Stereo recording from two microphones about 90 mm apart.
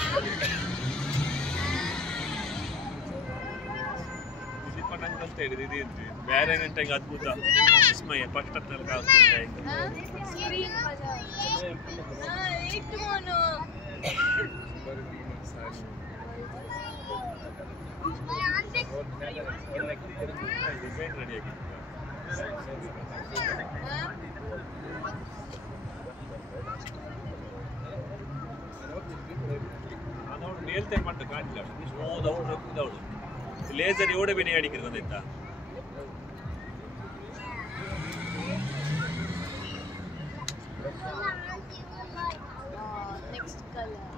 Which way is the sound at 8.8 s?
25° left (ahead or behind).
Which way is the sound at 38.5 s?
25° right (ahead or behind).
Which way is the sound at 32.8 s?
Centre (ahead or behind).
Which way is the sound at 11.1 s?
75° left (ahead or behind).